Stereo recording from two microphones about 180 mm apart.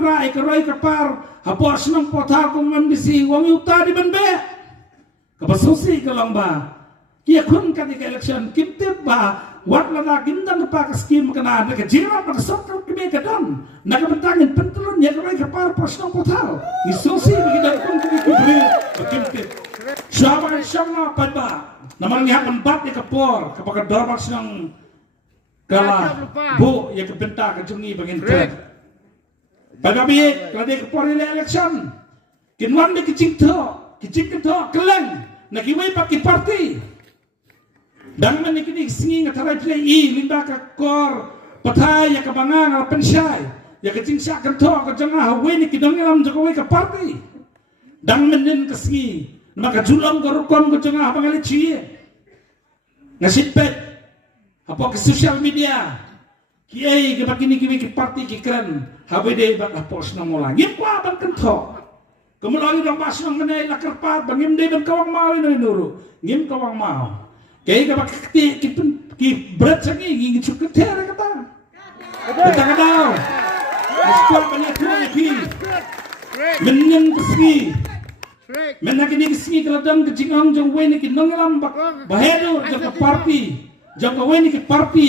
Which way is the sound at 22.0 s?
45° left (ahead or behind).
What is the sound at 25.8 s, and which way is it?
A man's voice, 90° left.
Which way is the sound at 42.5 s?
45° left (ahead or behind).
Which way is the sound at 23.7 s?
45° left (ahead or behind).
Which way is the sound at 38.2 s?
45° left (ahead or behind).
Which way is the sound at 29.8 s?
45° left (ahead or behind).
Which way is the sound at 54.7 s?
45° left (ahead or behind).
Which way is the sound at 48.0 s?
45° left (ahead or behind).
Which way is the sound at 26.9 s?
45° left (ahead or behind).